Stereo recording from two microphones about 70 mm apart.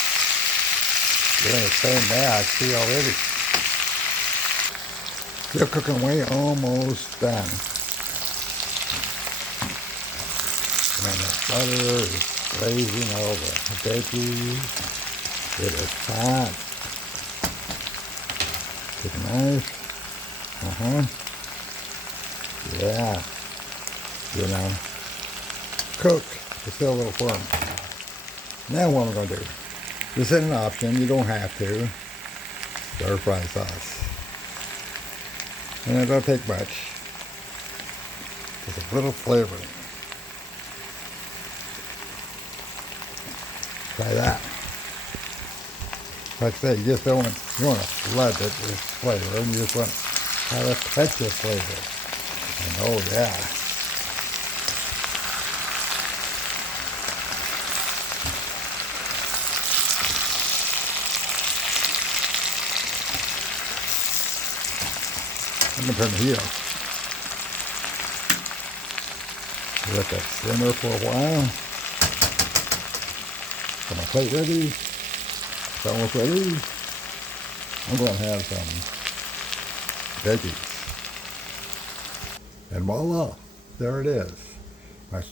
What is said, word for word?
Yeah, it's saying now, I see already. Still cooking away, almost done. And the butter is glazing over the veggies. It is hot. It's nice. Uh-huh. Yeah. You know. Cook. It's still a little firm. Now what am I going to do? This is an option. You don't have to. Stir fry sauce. And it don't take much. Just a little flavoring. Try that. Like I say, you just don't want, you want to flood it with flavor, and you just want to have a touch of flavor. And oh yeah. I'm going to turn the heat off. Let that simmer for a while. Got my plate ready. It's almost ready. I'm going to have some veggies. And voila, there it is.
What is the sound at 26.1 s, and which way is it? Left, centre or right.
Speech, centre.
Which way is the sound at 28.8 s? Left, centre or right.
Centre.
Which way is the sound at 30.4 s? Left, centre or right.
Centre.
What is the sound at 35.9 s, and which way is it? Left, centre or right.
Speech, centre.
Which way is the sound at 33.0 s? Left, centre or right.
Centre.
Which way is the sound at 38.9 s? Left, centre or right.
Centre.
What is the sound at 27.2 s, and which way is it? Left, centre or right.
Frying, left.